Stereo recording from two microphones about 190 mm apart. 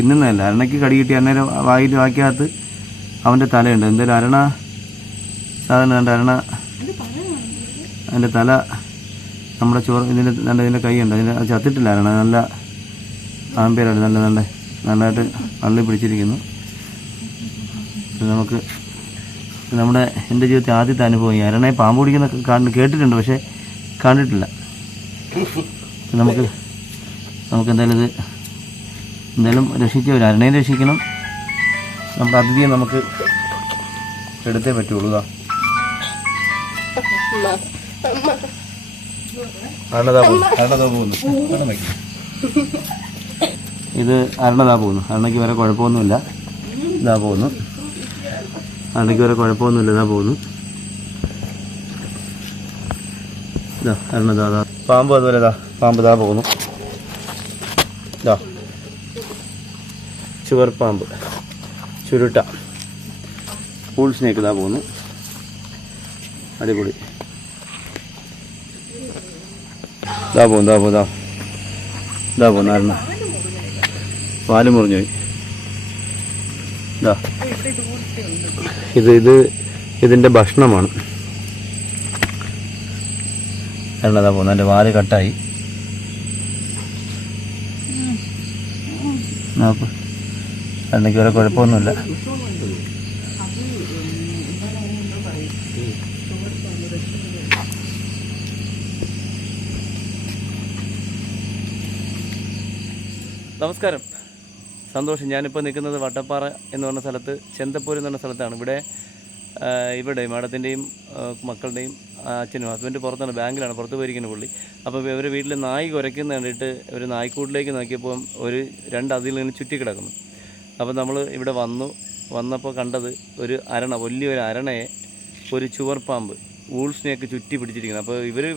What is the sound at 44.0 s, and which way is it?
Speech, 30° right (ahead or behind).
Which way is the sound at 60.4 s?
20° right (ahead or behind).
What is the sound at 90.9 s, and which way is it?
A man's voice, 10° left (ahead or behind).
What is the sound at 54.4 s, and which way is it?
Mantra, centre (ahead or behind).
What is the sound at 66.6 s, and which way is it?
Speech, 20° right (ahead or behind).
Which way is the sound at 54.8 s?
25° right (ahead or behind).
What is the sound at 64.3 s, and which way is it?
Speech, 20° right (ahead or behind).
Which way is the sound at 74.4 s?
5° left (ahead or behind).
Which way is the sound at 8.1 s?
5° right (ahead or behind).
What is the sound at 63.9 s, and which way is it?
Speech, 15° right (ahead or behind).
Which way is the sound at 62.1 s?
25° right (ahead or behind).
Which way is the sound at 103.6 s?
10° right (ahead or behind).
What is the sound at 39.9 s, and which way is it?
Speech, 15° right (ahead or behind).